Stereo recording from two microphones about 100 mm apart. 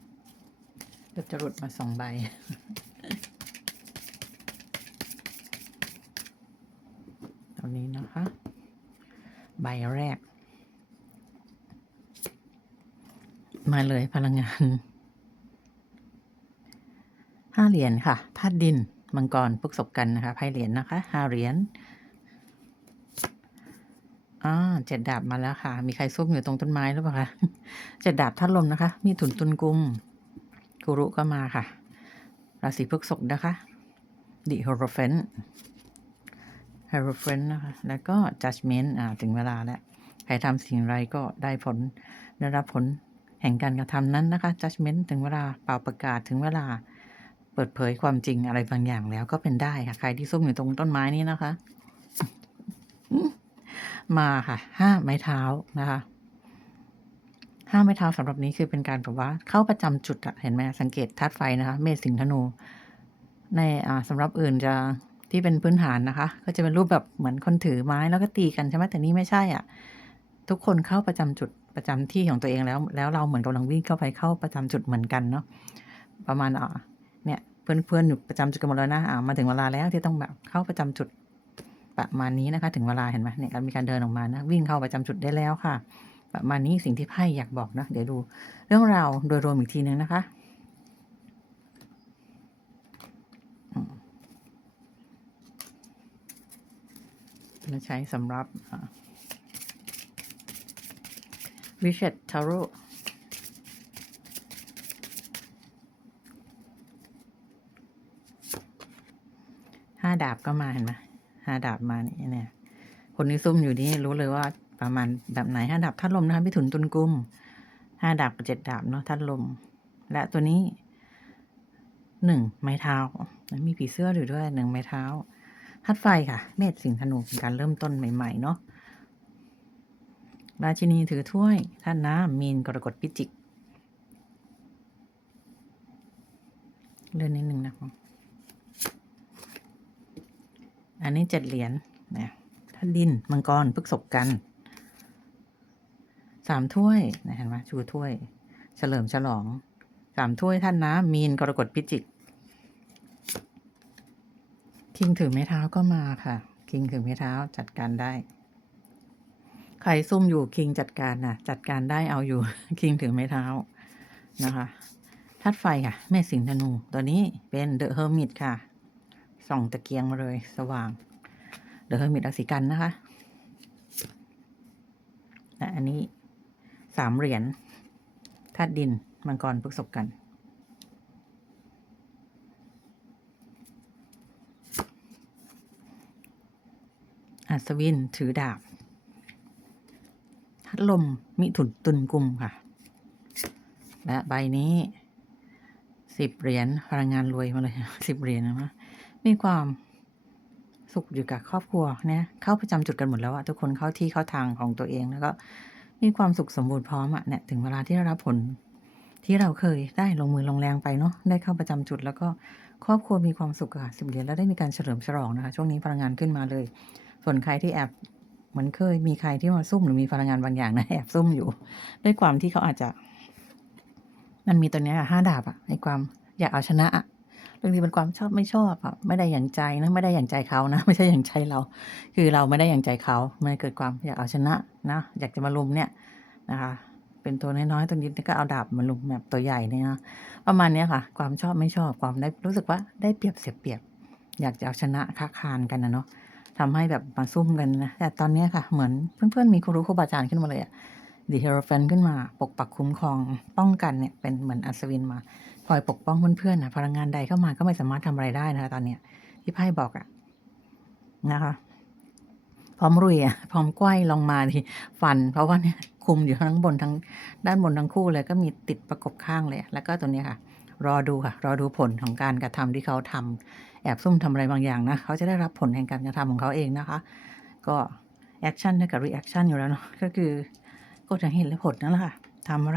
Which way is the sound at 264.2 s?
Centre (ahead or behind).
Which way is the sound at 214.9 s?
10° left (ahead or behind).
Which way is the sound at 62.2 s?
15° right (ahead or behind).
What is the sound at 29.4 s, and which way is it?
Speech, 5° right (ahead or behind).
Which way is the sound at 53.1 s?
25° right (ahead or behind).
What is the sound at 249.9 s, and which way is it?
Speech, 15° left (ahead or behind).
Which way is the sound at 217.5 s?
35° right (ahead or behind).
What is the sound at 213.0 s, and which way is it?
Speech, 20° left (ahead or behind).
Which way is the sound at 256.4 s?
5° left (ahead or behind).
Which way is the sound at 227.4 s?
40° left (ahead or behind).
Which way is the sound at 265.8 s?
35° right (ahead or behind).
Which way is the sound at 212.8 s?
5° left (ahead or behind).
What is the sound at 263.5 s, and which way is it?
Speech, 5° left (ahead or behind).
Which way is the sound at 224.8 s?
20° left (ahead or behind).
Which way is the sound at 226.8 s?
65° left (ahead or behind).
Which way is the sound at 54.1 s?
15° right (ahead or behind).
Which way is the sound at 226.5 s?
30° left (ahead or behind).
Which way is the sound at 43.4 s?
15° left (ahead or behind).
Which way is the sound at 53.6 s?
20° right (ahead or behind).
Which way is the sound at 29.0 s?
10° left (ahead or behind).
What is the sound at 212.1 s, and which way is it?
Speech, 10° right (ahead or behind).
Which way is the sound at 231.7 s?
90° left.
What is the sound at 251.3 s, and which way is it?
Speech, 50° left (ahead or behind).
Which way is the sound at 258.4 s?
Centre (ahead or behind).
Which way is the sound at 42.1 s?
20° left (ahead or behind).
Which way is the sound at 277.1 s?
25° right (ahead or behind).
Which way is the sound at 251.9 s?
25° left (ahead or behind).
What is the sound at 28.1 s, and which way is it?
Speech, 20° left (ahead or behind).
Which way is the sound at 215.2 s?
5° right (ahead or behind).